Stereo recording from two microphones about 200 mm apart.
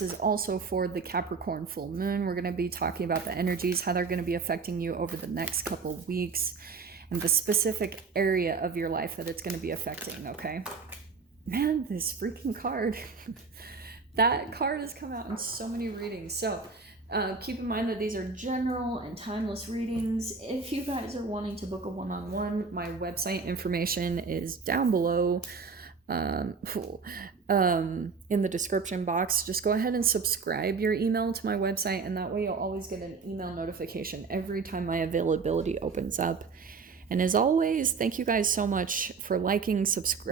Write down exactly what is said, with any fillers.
This is also for the Capricorn full moon. We're going to be talking about the energies, how they're going to be affecting you over the next couple of weeks, and the specific area of your life that it's going to be affecting, okay? Man, this freaking card. That card has come out in so many readings. So uh, keep in mind that these are general and timeless readings. If you guys are wanting to book a one-on-one, my website information is down below. Um, um, in the description box. Just go ahead and subscribe your email to my website, and that way you'll always get an email notification every time my availability opens up. And as always, thank you guys so much for liking, subscribing.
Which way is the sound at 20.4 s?
30° right (ahead or behind).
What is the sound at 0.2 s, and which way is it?
Speech, 45° right (ahead or behind).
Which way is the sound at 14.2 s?
55° right (ahead or behind).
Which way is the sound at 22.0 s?
45° right (ahead or behind).